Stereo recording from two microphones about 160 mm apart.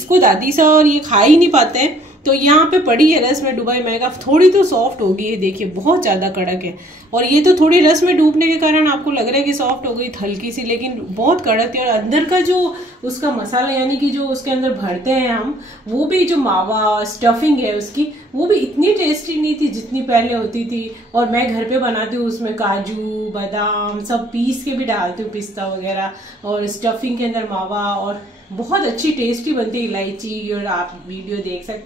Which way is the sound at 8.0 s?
65° right (ahead or behind).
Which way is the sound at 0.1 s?
60° right (ahead or behind).